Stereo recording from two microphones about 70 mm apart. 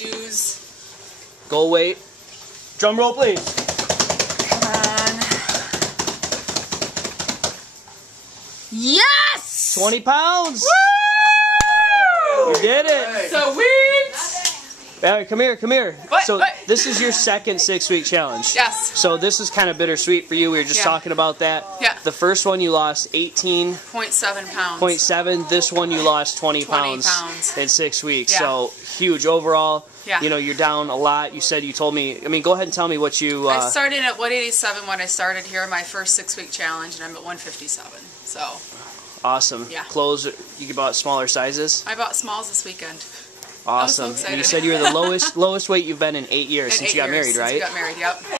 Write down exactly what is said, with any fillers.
Goal weight. Drum roll, please. Come on. Yes! twenty pounds. Woo! You did it. Sweet. Alright, come here, come here. What? So what? This is your second six-week challenge. Yes. So this is kind of bittersweet for you. We were just yeah. talking about that. Yeah. The first one you lost eighteen point seven pounds. point seven. This one you lost twenty, twenty pounds, pounds in six weeks. Yeah. So huge overall. Yeah. You know, you're down a lot. You said you told me. I mean, go ahead and tell me what you. Uh, I started at one eighty-seven when I started here, my first six-week challenge, and I'm at one fifty-seven. So. Awesome. Yeah. Clothes. You bought smaller sizes. I bought smalls this weekend. Awesome. So and you said you were the lowest lowest weight you've been in eight years in since eight you got years married, right? Since we got married. Yep.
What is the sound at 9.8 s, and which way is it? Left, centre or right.
Speech, right.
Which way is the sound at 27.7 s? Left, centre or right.
Right.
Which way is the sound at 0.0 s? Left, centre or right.
Centre.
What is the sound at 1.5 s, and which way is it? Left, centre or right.
A man's voice, right.